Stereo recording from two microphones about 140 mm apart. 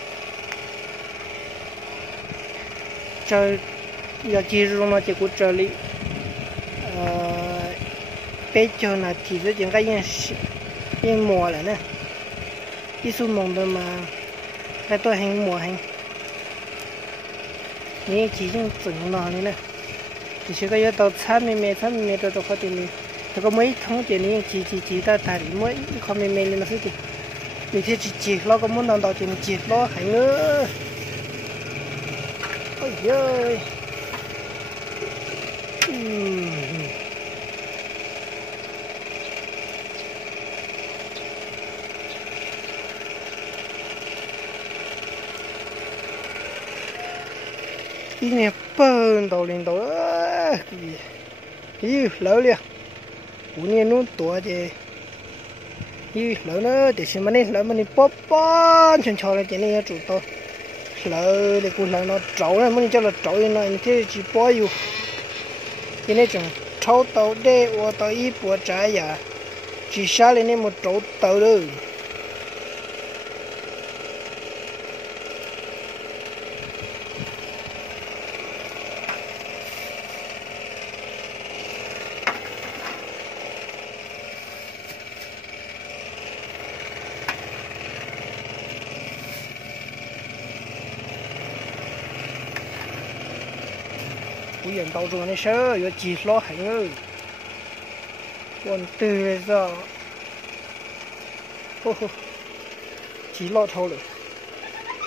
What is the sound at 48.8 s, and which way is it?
Speech, 5° left (ahead or behind).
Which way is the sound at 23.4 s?
15° right (ahead or behind).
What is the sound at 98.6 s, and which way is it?
Speech, 5° left (ahead or behind).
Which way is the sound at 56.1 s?
15° left (ahead or behind).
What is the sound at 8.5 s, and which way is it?
Speech, 5° right (ahead or behind).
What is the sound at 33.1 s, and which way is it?
Speech, 10° right (ahead or behind).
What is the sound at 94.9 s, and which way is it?
Speech, centre (ahead or behind).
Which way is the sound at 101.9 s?
15° left (ahead or behind).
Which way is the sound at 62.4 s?
Centre (ahead or behind).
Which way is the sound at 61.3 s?
30° left (ahead or behind).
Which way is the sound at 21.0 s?
10° right (ahead or behind).